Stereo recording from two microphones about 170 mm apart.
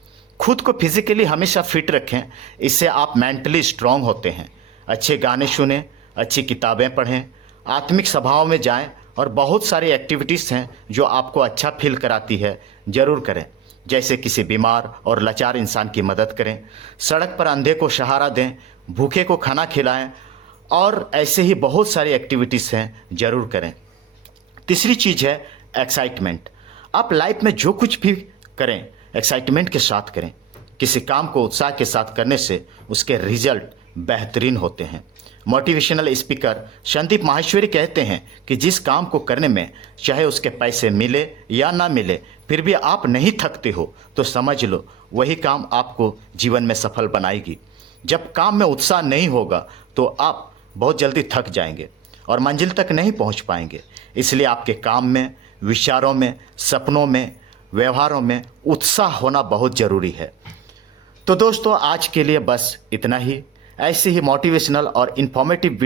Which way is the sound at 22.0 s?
35° right (ahead or behind).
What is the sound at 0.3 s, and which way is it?
Speech, 40° right (ahead or behind).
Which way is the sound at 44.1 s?
35° right (ahead or behind).